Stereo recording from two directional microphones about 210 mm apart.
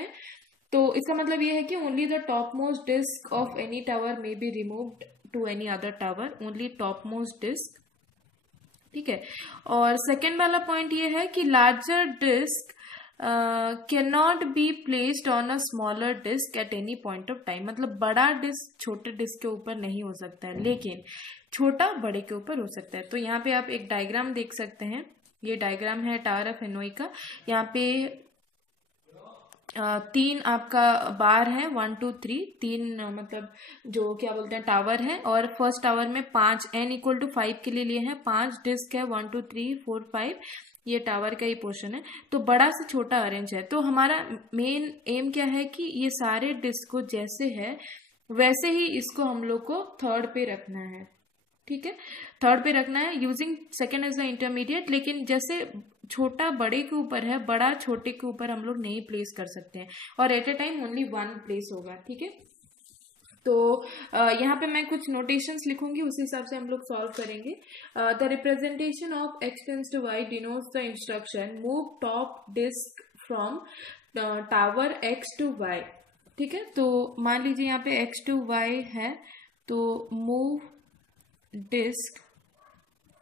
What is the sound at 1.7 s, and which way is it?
A woman's voice, 40° right (ahead or behind).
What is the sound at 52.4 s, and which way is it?
A woman's voice, 35° right (ahead or behind).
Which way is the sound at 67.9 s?
55° right (ahead or behind).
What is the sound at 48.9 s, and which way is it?
A woman's voice, 35° right (ahead or behind).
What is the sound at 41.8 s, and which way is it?
A woman's voice, 30° right (ahead or behind).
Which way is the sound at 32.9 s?
40° right (ahead or behind).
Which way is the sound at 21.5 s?
25° right (ahead or behind).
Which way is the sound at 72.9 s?
50° right (ahead or behind).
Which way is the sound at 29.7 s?
25° right (ahead or behind).